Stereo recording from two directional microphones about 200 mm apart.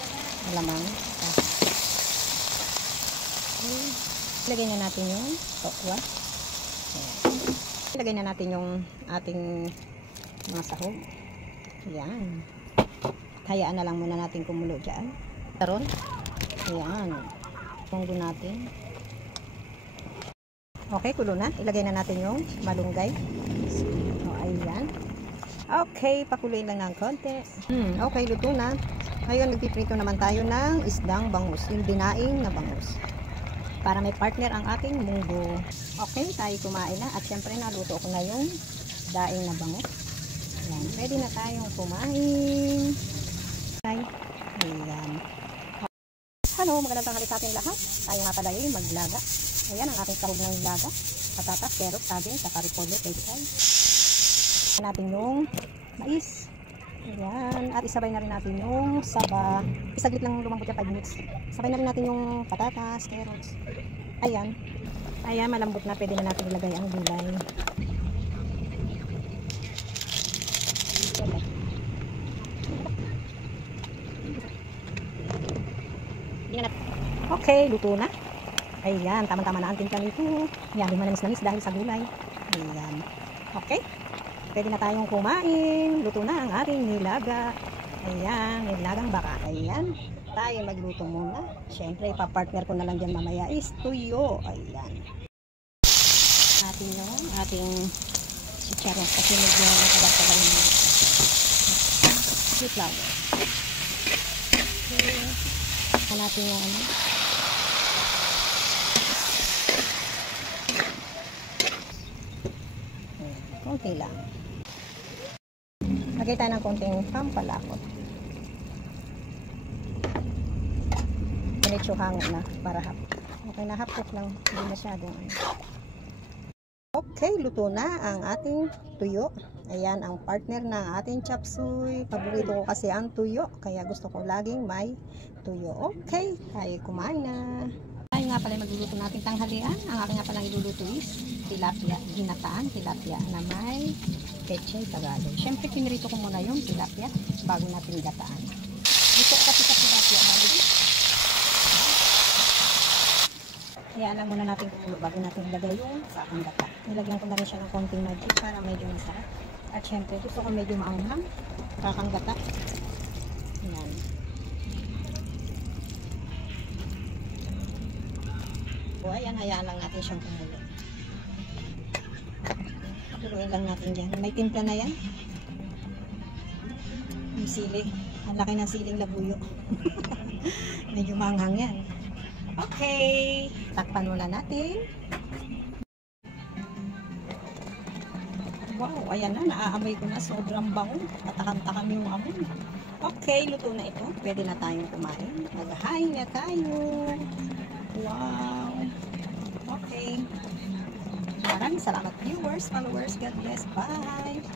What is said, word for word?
alamang. Ilagay na natin yung tokwa. Ilagay na natin yung ating mga sahog. Ayan. Hayaan na lang muna natin kumulo dyan. Taron. Ayan. Tunggo natin. Okay, kulo na. Ilagay na natin yung malunggay. O, ayan. Okay, pakuluin lang ng konti. Hmm, okay, luto na. Ngayon, nagpiprito naman tayo ng isdang bangus. Yung dinaing na bangus. Para may partner ang ating munggo. Okay, tayo kumain na. At syempre, naluto ko na yung daing na bangus. Ayan, ready na tayong kumain. Ayan. Hello, magandang tanghali sa ating lahat. Tayo nga pala yung maglaga. Ayan ang aking sahog ng laga. Patatas, carrot, saging, saka repolyo, pechay. Natin yung mais. Ayan. At isabay na rin natin yung saba. Isaglit lang lumambot yung five minutes. Sabay na rin natin yung patatas, carrots. Ayan. Ayan, malambot na. Pwede na natin ilagay ang gulay. Okay, luto na. Ayan, tama-tama na ang timpla nito. Ayan, manamis-namis dahil sa gulay. Ayan. Okay. Pwede na tayong kumain. Luto na ang ating nilaga. Ayan, nilagang baka. Ayan. Tayo magluto muna. Siyempre, papartner ko na lang dyan mamaya is tuyo. Ayan. Ating yung ating chicharon. Kasi medyo nakagat-tagal mo. Sweet flour. Okay. Natin yung ano. Konti lang. Lagay tayo ng konting pampalakot. Diretso hango na para hap. Okay na, hapot lang. Hindi masyadong ano. Okay, luto na ang ating tuyo. Ayan ang partner ng ating chop suey. Paborito ko kasi ang tuyo. Kaya gusto ko laging may tuyo. Okay, tayo kumain na. Tayo nga pala magluluto natin tanghalian. Ang aking nga pala iluluto is tilapia, ginataan tilapia na may pechay Tagalog. Siyempre, pinirito ko muna yung tilapia bago natin gataan. Ito kasi sa tilapia bago. Kaya alam muna natin kung bago natin ilagay yung sa aking gata. Nilagyan ko na rin siya ng konting magic para medyo masarap. At syempre, gusto ko medyo maanghang kakang gata. Ayan. O, ayan, hayaan lang natin siyang kumulo. Tuloy lang natin dyan. May timpla na yan. Yung sili. Ang laki ng siling labuyo. Medyo maanghang yan. Okay. Takpan muna natin. Wow, ayan na. Naaamoy ko na. Sobrang bango. Tatakam-takam yung amoy. Okay, luto na ito. Pwede na tayong kumain. Mag-hi na tayo. Wow. Okay. Maraming salamat viewers, followers. God bless. Bye.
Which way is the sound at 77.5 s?
5° right (ahead or behind).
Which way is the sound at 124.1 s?
20° right (ahead or behind).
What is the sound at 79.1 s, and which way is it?
Speech, 10° right (ahead or behind).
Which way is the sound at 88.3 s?
10° right (ahead or behind).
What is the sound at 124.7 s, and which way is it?
A woman's voice, 15° right (ahead or behind).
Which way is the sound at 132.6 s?
15° right (ahead or behind).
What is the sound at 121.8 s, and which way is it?
A woman's voice, 10° right (ahead or behind).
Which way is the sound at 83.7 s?
15° right (ahead or behind).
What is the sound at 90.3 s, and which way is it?
Speech, 20° right (ahead or behind).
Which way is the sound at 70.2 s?
5° right (ahead or behind).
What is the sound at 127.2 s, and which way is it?
A woman's voice, 15° right (ahead or behind).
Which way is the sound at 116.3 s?
15° right (ahead or behind).